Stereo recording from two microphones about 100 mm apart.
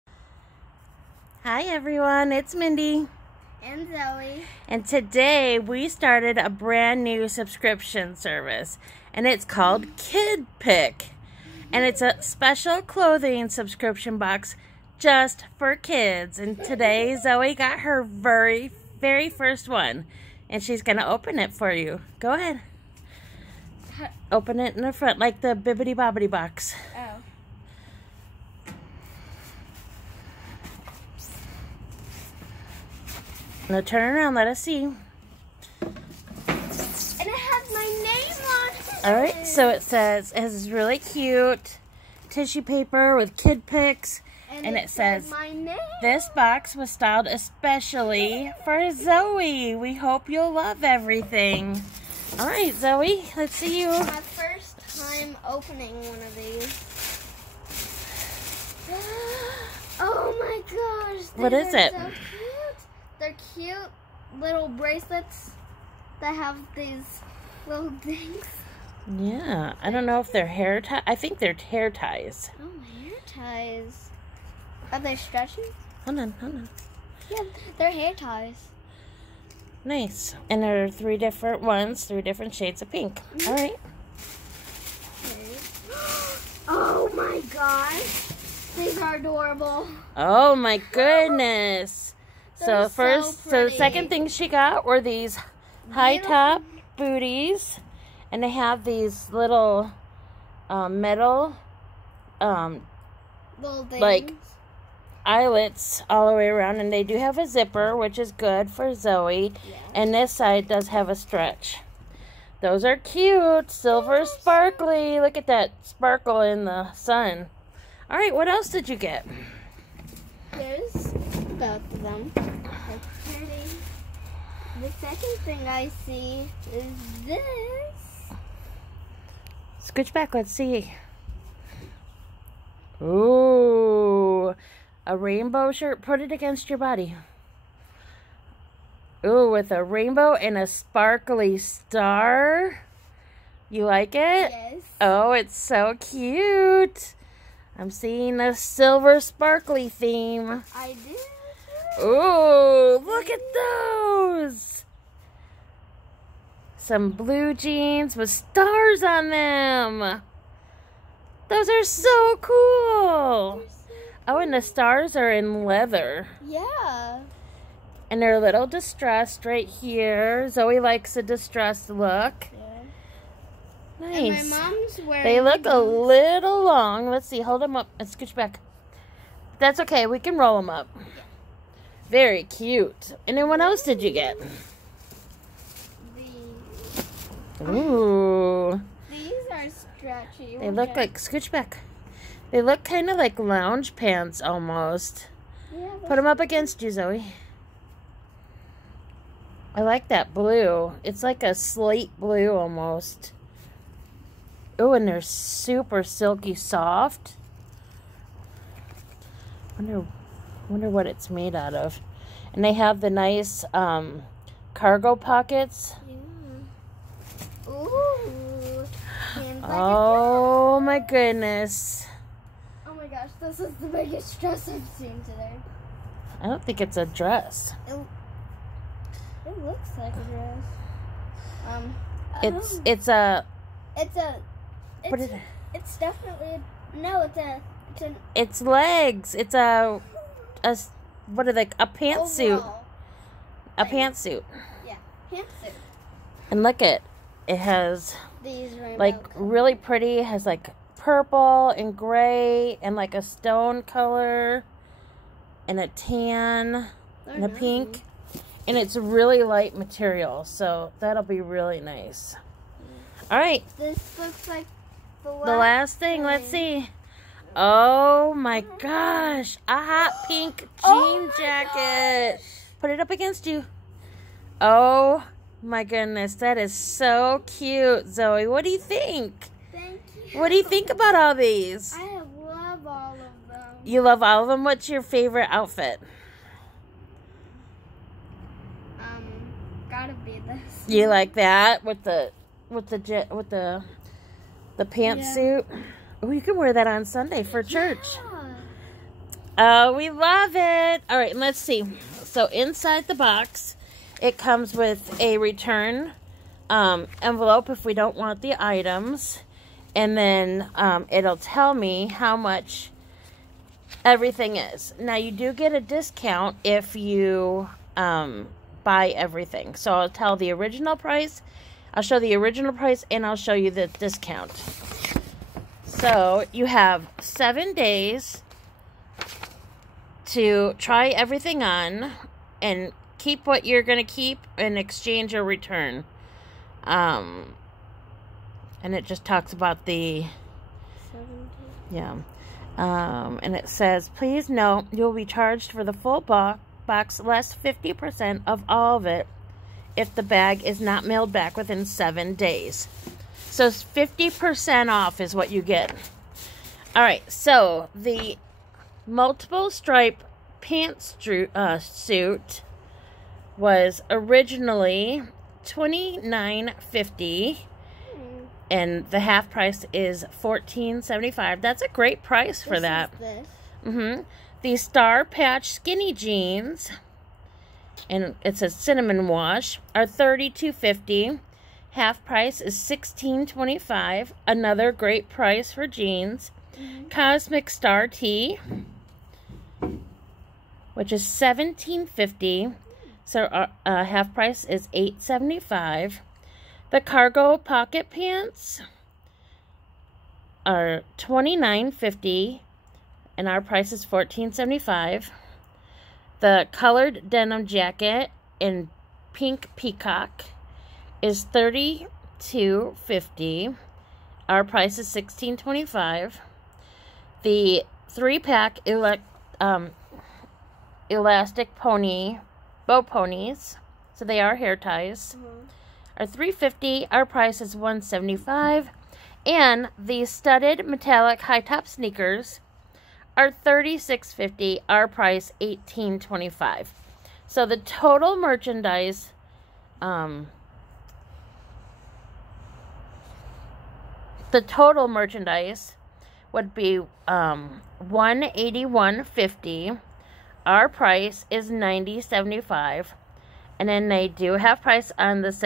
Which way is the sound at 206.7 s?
15° left (ahead or behind).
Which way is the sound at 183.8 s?
15° right (ahead or behind).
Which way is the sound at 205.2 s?
30° left (ahead or behind).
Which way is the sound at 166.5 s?
90° left.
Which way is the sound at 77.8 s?
75° left (ahead or behind).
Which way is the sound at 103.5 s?
70° left (ahead or behind).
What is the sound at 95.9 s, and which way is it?
A woman's voice, 15° left (ahead or behind).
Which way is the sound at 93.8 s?
10° left (ahead or behind).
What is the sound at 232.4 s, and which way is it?
A woman's voice, 45° left (ahead or behind).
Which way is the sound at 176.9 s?
15° left (ahead or behind).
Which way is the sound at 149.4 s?
20° left (ahead or behind).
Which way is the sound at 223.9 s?
45° left (ahead or behind).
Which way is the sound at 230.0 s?
50° left (ahead or behind).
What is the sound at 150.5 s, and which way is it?
Speech, 25° left (ahead or behind).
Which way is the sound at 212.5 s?
5° left (ahead or behind).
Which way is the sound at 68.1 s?
20° left (ahead or behind).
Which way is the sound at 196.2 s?
Centre (ahead or behind).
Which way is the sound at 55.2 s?
50° left (ahead or behind).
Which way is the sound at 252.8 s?
5° left (ahead or behind).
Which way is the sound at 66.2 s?
15° left (ahead or behind).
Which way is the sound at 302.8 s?
60° right (ahead or behind).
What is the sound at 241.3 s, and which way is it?
A woman's voice, 5° left (ahead or behind).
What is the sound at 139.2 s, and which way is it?
A woman's voice, 5° right (ahead or behind).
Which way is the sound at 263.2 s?
15° right (ahead or behind).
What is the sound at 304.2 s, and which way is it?
Speech, 20° right (ahead or behind).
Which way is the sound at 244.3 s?
15° left (ahead or behind).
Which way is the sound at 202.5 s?
20° left (ahead or behind).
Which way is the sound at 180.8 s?
5° right (ahead or behind).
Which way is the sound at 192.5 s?
Centre (ahead or behind).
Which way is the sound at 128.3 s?
5° right (ahead or behind).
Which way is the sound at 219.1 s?
Centre (ahead or behind).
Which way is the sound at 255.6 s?
45° right (ahead or behind).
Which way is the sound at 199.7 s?
5° left (ahead or behind).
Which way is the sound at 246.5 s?
50° left (ahead or behind).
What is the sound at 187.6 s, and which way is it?
Speech, 10° left (ahead or behind).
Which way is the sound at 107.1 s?
30° left (ahead or behind).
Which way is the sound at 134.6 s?
15° right (ahead or behind).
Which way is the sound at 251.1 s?
15° right (ahead or behind).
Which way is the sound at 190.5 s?
10° right (ahead or behind).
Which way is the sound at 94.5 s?
10° left (ahead or behind).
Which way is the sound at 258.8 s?
45° right (ahead or behind).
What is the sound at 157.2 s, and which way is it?
Speech, 15° right (ahead or behind).